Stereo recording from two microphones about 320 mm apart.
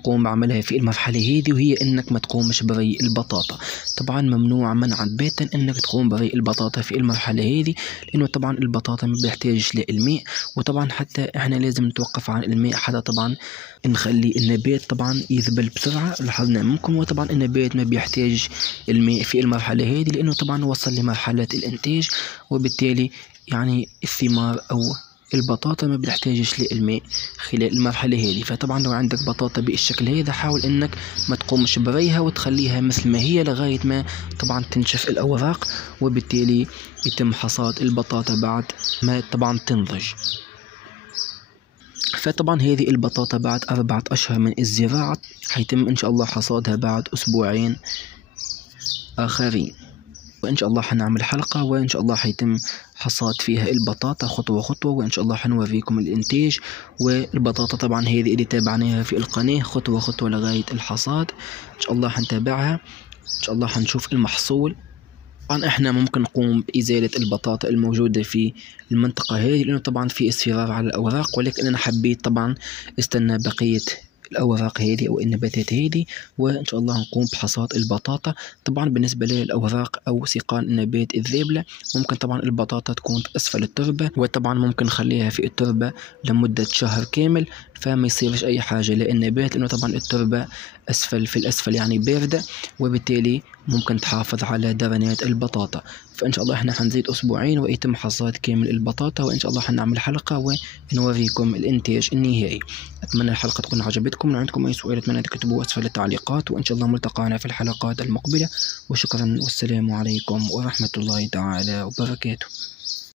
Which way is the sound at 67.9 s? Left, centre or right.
Right.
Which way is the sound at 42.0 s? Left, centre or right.
Right.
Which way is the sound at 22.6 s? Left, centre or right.
Right.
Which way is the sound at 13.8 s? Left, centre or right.
Right.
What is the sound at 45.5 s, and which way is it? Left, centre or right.
Speech, right.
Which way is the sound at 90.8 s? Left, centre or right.
Right.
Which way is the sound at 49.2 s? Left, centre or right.
Right.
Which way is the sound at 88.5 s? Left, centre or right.
Right.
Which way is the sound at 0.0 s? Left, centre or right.
Right.